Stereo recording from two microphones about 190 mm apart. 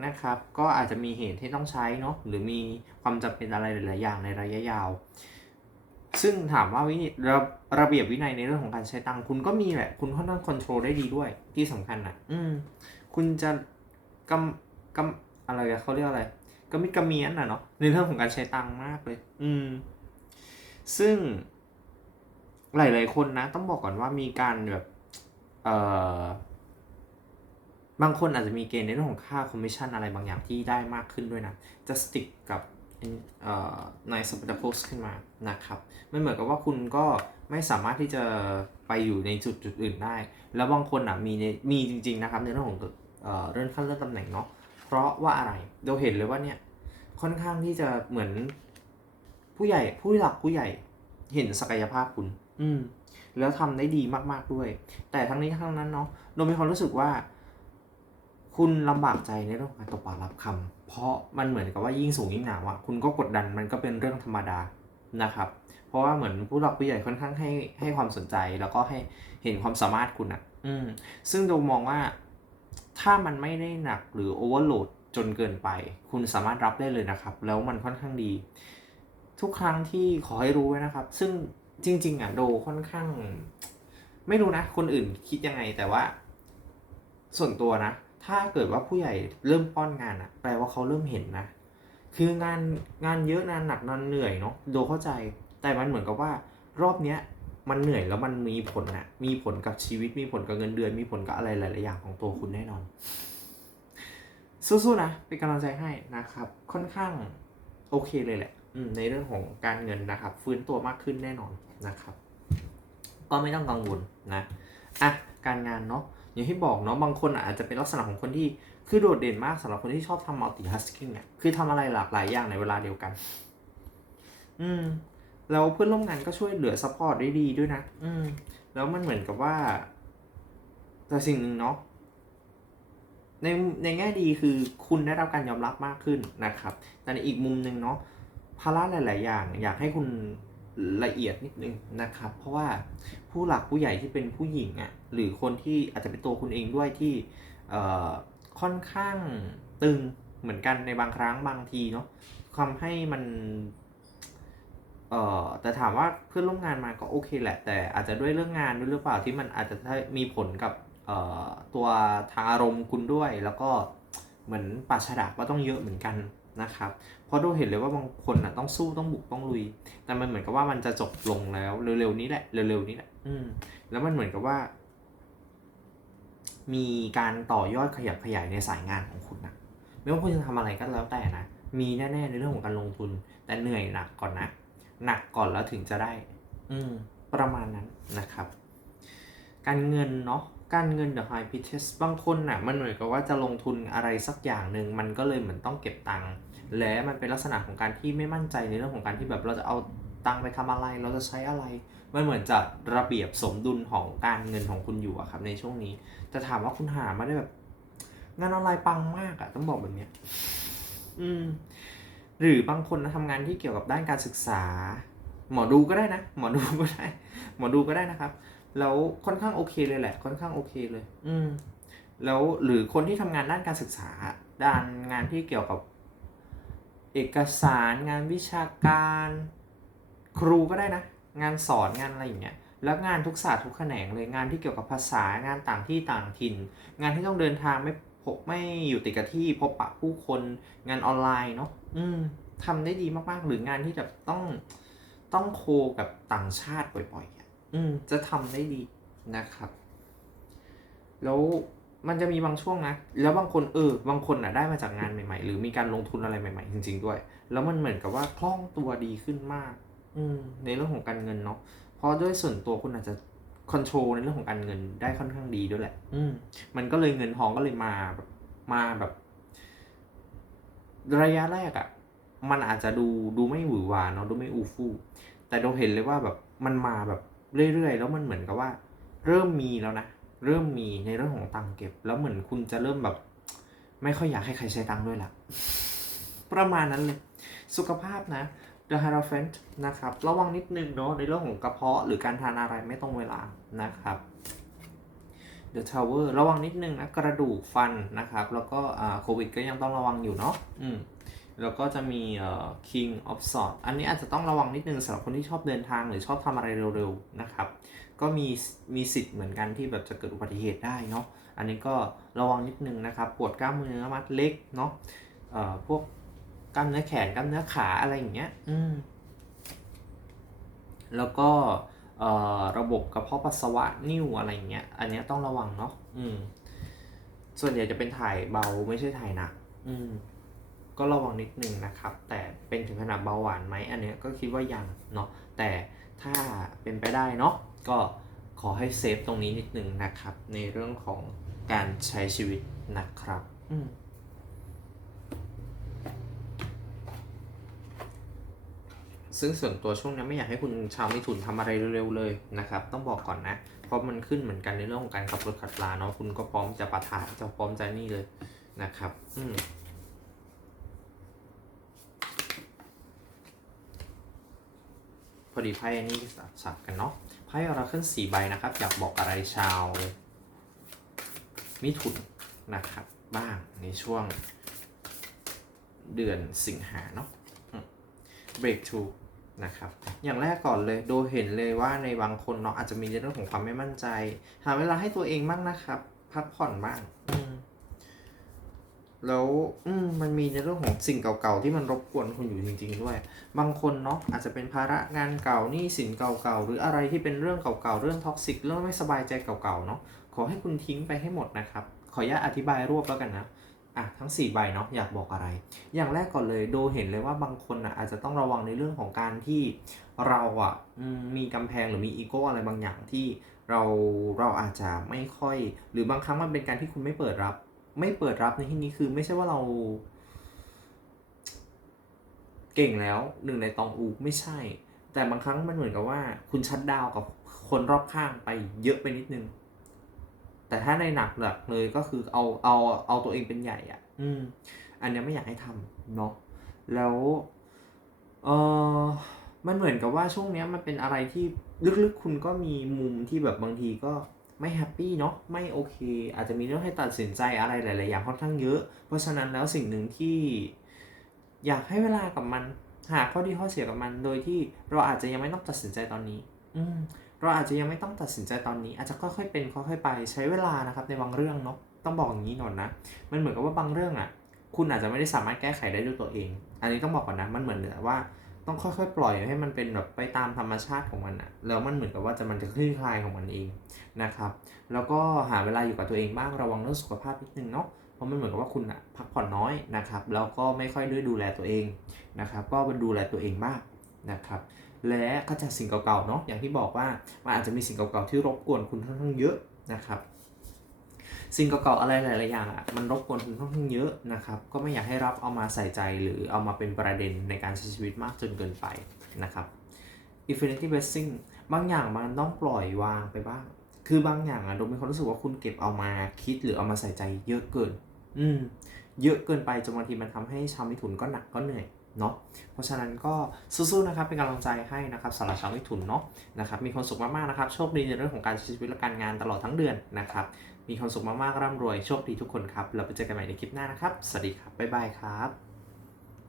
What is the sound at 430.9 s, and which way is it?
Speech, 10° right (ahead or behind).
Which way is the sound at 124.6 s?
10° right (ahead or behind).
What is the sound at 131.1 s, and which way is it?
Speech, 5° right (ahead or behind).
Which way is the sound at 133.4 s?
10° right (ahead or behind).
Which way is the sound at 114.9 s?
5° right (ahead or behind).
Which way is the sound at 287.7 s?
5° right (ahead or behind).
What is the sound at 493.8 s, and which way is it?
Speech, 15° right (ahead or behind).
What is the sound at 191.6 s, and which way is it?
Speech, 10° right (ahead or behind).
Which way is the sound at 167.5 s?
10° right (ahead or behind).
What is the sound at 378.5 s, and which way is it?
Speech, 5° right (ahead or behind).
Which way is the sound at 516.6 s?
10° right (ahead or behind).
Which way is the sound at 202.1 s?
10° right (ahead or behind).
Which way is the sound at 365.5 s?
Centre (ahead or behind).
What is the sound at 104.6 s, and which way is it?
Speech, 10° right (ahead or behind).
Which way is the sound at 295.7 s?
5° right (ahead or behind).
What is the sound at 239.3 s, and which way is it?
Speech, 5° right (ahead or behind).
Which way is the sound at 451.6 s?
10° right (ahead or behind).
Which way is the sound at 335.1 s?
5° right (ahead or behind).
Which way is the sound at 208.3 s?
15° right (ahead or behind).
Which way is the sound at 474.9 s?
10° right (ahead or behind).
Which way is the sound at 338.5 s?
5° right (ahead or behind).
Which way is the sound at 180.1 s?
10° right (ahead or behind).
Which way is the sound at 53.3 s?
5° left (ahead or behind).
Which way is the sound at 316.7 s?
Centre (ahead or behind).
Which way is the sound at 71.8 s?
5° right (ahead or behind).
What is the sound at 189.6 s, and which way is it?
Speech, 5° right (ahead or behind).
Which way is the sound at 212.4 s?
10° right (ahead or behind).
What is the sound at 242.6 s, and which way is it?
Speech, 5° right (ahead or behind).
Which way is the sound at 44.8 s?
10° right (ahead or behind).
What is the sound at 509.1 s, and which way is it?
Speech, 15° right (ahead or behind).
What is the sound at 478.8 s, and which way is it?
Speech, 15° right (ahead or behind).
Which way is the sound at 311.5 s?
5° right (ahead or behind).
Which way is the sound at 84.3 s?
5° right (ahead or behind).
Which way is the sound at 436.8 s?
10° right (ahead or behind).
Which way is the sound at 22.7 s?
Centre (ahead or behind).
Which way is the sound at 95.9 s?
10° right (ahead or behind).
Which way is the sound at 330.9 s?
5° right (ahead or behind).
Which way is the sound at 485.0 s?
10° right (ahead or behind).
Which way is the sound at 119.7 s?
10° right (ahead or behind).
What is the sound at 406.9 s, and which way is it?
Speech, 15° right (ahead or behind).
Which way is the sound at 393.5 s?
Centre (ahead or behind).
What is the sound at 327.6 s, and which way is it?
Speech, centre (ahead or behind).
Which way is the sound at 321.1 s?
5° right (ahead or behind).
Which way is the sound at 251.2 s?
5° right (ahead or behind).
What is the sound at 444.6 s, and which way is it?
Speech, 10° right (ahead or behind).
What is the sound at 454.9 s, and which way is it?
Speech, 10° right (ahead or behind).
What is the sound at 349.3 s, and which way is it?
Speech, 5° right (ahead or behind).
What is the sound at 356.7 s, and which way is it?
Speech, 5° right (ahead or behind).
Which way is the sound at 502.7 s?
15° right (ahead or behind).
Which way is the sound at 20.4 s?
Centre (ahead or behind).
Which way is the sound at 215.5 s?
10° right (ahead or behind).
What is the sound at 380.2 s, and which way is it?
Speech, 5° right (ahead or behind).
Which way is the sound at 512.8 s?
Centre (ahead or behind).